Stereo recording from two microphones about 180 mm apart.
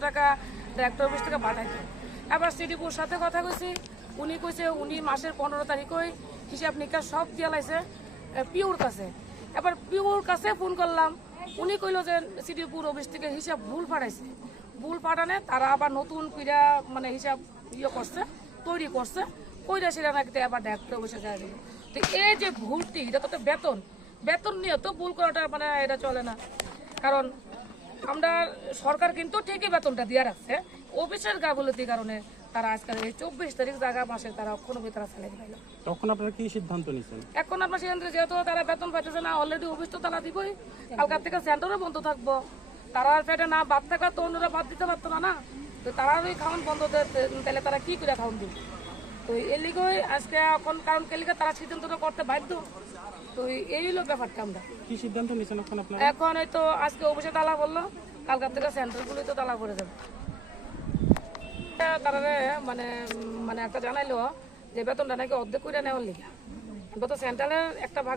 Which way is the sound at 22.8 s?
5° right (ahead or behind).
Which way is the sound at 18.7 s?
Centre (ahead or behind).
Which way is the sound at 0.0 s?
5° right (ahead or behind).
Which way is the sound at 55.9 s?
5° right (ahead or behind).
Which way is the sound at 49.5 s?
15° left (ahead or behind).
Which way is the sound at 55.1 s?
40° right (ahead or behind).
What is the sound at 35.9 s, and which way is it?
Speech, 40° right (ahead or behind).